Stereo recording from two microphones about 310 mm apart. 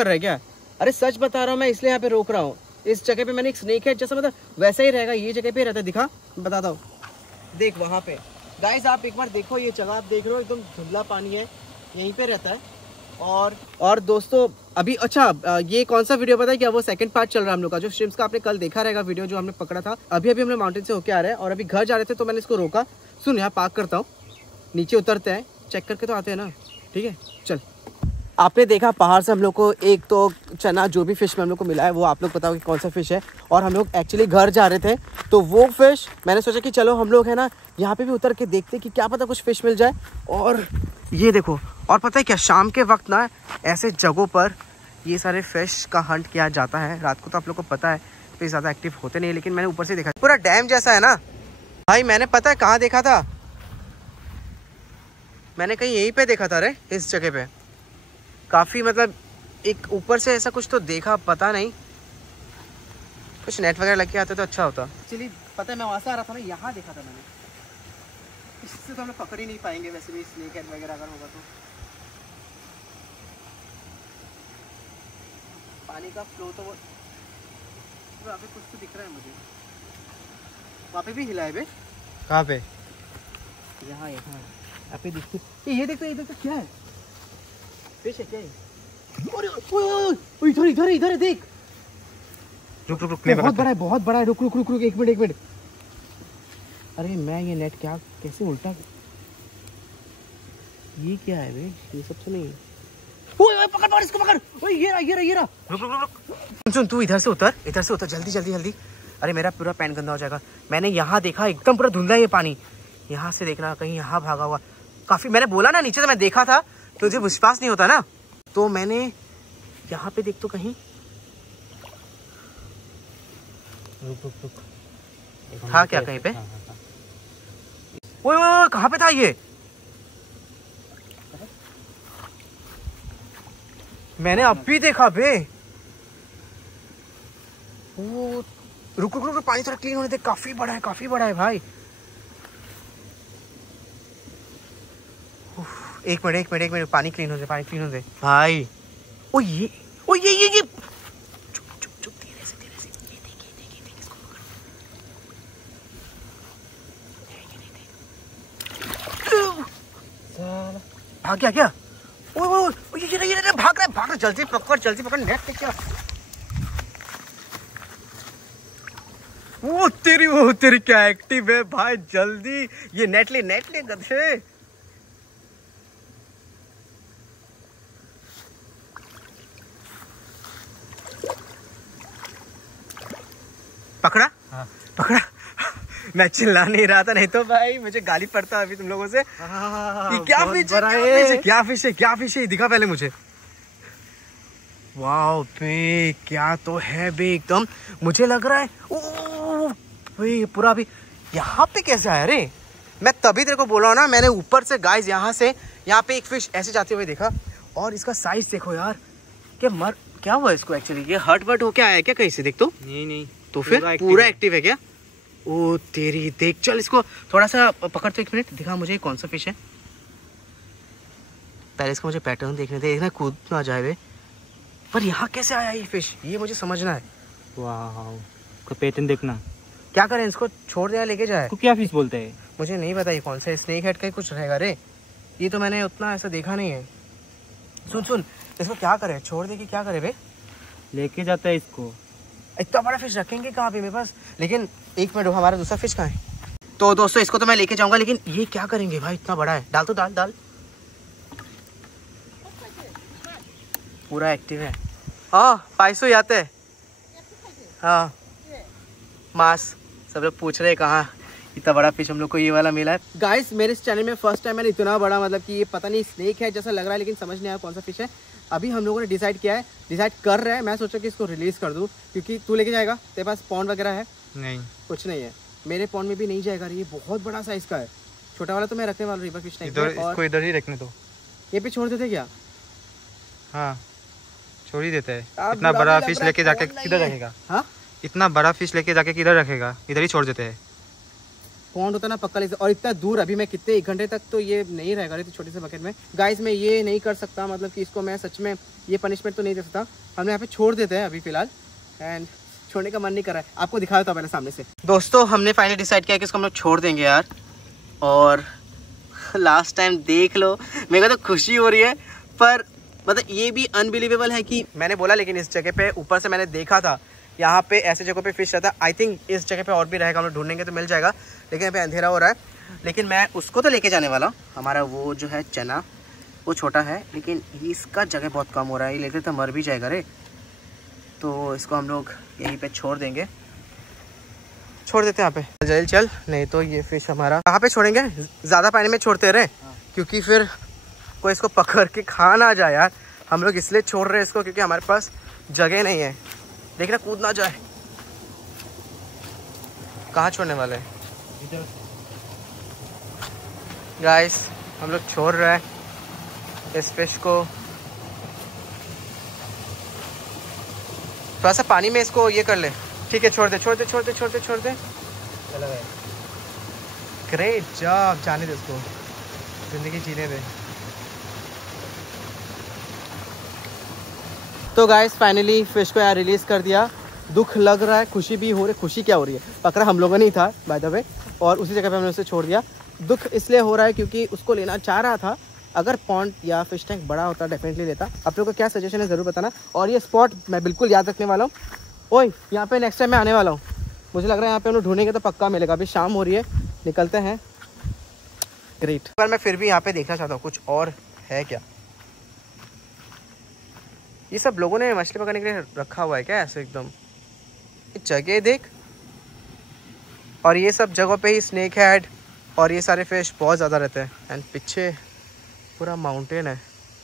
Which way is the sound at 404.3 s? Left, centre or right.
Centre.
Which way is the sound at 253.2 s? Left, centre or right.
Centre.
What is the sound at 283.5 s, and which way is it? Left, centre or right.
Speech, centre.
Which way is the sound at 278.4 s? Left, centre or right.
Centre.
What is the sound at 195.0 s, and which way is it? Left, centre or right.
Speech, centre.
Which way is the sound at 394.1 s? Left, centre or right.
Centre.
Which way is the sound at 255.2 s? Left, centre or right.
Centre.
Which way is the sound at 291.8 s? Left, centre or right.
Centre.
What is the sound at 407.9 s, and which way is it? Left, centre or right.
Speech, centre.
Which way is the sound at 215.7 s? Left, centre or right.
Centre.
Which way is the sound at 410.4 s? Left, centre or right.
Centre.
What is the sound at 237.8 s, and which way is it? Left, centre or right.
Speech, centre.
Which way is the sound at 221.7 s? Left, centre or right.
Centre.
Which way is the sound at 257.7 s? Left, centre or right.
Centre.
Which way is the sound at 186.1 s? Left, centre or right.
Centre.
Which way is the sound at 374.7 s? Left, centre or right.
Centre.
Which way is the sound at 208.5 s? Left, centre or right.
Centre.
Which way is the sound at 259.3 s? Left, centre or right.
Centre.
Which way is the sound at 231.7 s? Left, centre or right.
Centre.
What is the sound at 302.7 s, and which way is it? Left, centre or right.
Speech, centre.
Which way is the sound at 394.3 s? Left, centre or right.
Centre.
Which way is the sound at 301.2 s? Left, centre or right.
Centre.